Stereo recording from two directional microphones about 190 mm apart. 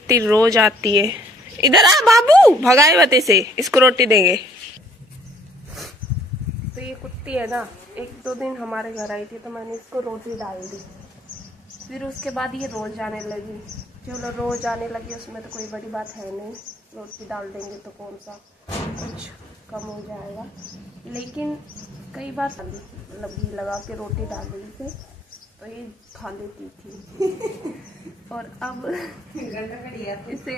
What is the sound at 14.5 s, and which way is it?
Speech, centre (ahead or behind).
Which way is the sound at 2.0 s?
15° right (ahead or behind).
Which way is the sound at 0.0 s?
15° right (ahead or behind).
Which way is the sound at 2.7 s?
15° right (ahead or behind).